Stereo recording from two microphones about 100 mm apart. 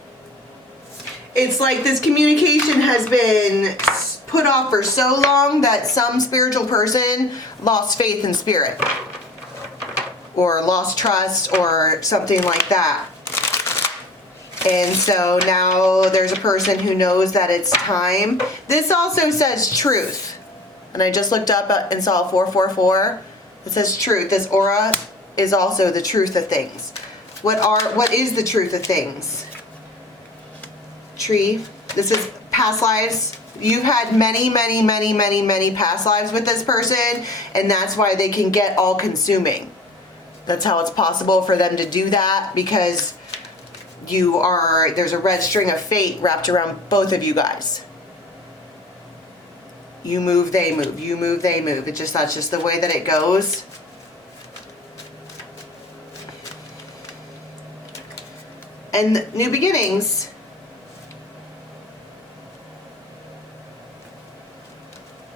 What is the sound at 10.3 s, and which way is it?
A woman's voice, 40° left (ahead or behind).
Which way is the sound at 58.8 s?
30° left (ahead or behind).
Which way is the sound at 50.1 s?
40° left (ahead or behind).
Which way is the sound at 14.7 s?
35° left (ahead or behind).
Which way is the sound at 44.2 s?
40° left (ahead or behind).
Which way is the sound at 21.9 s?
40° left (ahead or behind).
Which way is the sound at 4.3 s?
35° left (ahead or behind).